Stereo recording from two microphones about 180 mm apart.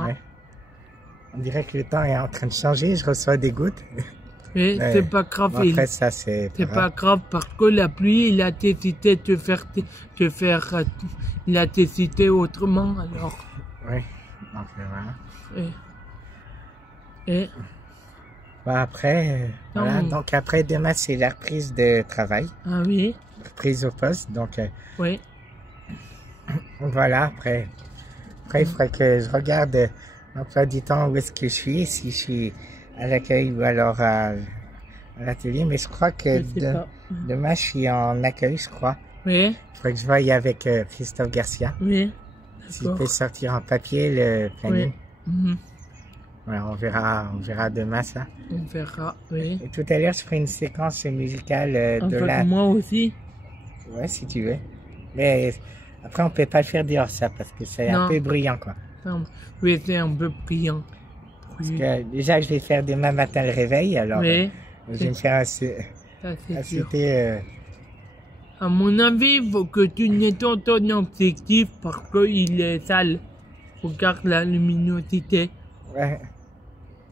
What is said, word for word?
Ouais. On dirait que le temps est en train de changer, je reçois des gouttes. Mais ouais, c'est pas grave. Bon, après, ça, c'est pas, pas grave parce que la pluie, il a décidé de faire, de faire, il a décidé autrement alors. Oui, donc voilà. Et, et bon, après, non, voilà. Donc après demain, c'est la reprise de travail. Ah oui. Reprise au poste, donc. Oui. Voilà, après, après, il faudrait que je regarde l'emploi du temps où est-ce que je suis, si je suis à l'accueil ou alors à, à l'atelier, mais je crois que je de, demain, je suis en accueil, je crois. Oui. Il faudrait que je voie avec euh, Christophe Garcia. Oui. S'il peut sortir en papier le planning. Oui. Mm-hmm. Voilà, on verra, on verra demain ça. On verra, oui. Et tout à l'heure, je ferai une séquence musicale euh, de enfin, la... moi aussi. Ouais, si tu veux. Mais après, on peut pas le faire dehors, ça, parce que c'est un peu bruyant, quoi. Non. Oui, c'est un peu bruyant. Parce oui. que déjà, je vais faire demain matin le réveil, alors oui. euh, je vais me faire inciter... Euh... À mon avis, il faut que tu nettoies ton objectif parce qu'il est sale. Regarde la luminosité. Ouais.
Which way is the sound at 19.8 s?
10° right (ahead or behind).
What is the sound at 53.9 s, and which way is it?
Speech, 10° right (ahead or behind).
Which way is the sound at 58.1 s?
10° right (ahead or behind).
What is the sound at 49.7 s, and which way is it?
Speech, 15° right (ahead or behind).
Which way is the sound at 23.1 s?
15° right (ahead or behind).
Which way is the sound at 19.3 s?
10° right (ahead or behind).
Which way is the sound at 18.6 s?
10° right (ahead or behind).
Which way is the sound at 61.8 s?
10° right (ahead or behind).